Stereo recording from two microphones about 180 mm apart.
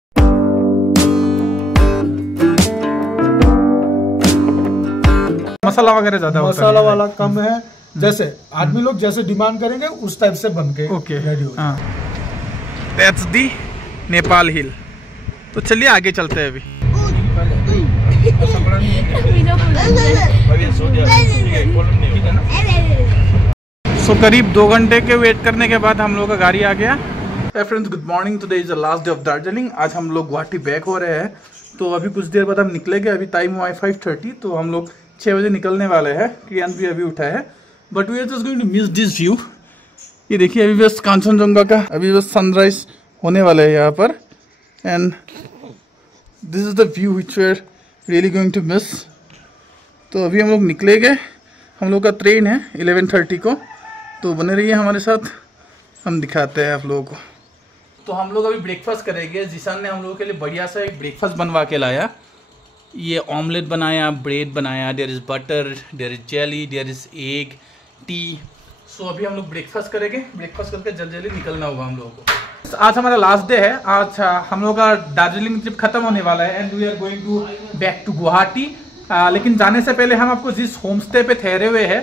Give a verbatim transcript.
मसाला वगैरह ज्यादा मसाला वाला कम है, जैसे आदमी लोग जैसे डिमांड करेंगे उस टाइप से बन के ओके रेडी हो। दैट्स दी नेपाल हिल। तो चलिए आगे चलते हैं अभी। सो so, करीब दो घंटे के वेट करने के बाद हम लोग का गाड़ी आ गया। Hey friends, good morning. Today is the last day of Darjeeling. आज हम लोग गुवाहाटी बैक हो रहे हैं। तो अभी कुछ देर बाद हम निकलेंगे। अभी टाइम हुआ है फाइव थर्टी, तो हम लोग छः बजे निकलने वाले हैं। क्रियान भी अभी उठा है, but we are just going to miss this view. ये देखिए अभी बस कांचनजंगा का अभी बस सनराइज होने वाला है यहाँ पर, and this is the view which we are really going to miss. तो अभी हम लोग निकलेंगे। हम लोग का ट्रेन है इलेवन थर्टी को, तो बने रहिए हमारे साथ, हम दिखाते हैं आप लोगों को। तो हम लोग अभी ब्रेकफास्ट करेंगे। जिसान ने हम लोगों के लिए बढ़िया सा एक ब्रेकफास्ट बनवा के लाया। ये ऑमलेट बनाया, ब्रेड बनाया, there is butter, there is jelly, there is egg, T. सो अभी हम लोग ब्रेकफास्ट करेंगे। ब्रेकफास्ट करके जल्दी जल्दी निकलना होगा हम लोगों को। आज हमारा लास्ट डे है। आज हम लोग का दार्जिलिंग ट्रिप खत्म होने वाला है, and we are going to back to Guwahati. लेकिन जाने से पहले हम आपको जिस होम स्टे पे ठहरे हुए हैं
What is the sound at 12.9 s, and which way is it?
Speech, 5° left (ahead or behind).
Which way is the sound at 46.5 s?
10° right (ahead or behind).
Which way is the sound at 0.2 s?
Centre (ahead or behind).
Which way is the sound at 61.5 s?
Centre (ahead or behind).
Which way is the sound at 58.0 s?
5° left (ahead or behind).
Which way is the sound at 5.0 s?
Centre (ahead or behind).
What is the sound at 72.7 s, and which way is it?
Speech, 10° left (ahead or behind).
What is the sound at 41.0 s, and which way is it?
Speech, 5° left (ahead or behind).